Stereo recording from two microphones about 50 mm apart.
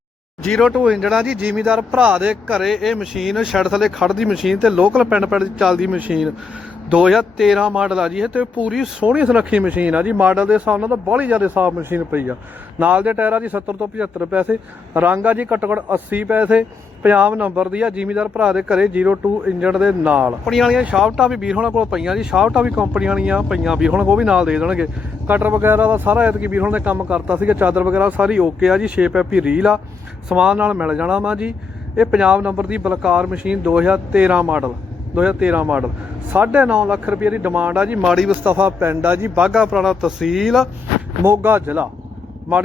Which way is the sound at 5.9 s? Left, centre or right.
Right.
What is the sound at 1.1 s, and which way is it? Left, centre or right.
Speech, centre.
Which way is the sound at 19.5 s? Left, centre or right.
Centre.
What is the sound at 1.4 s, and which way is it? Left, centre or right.
Speech, right.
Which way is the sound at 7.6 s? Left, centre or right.
Right.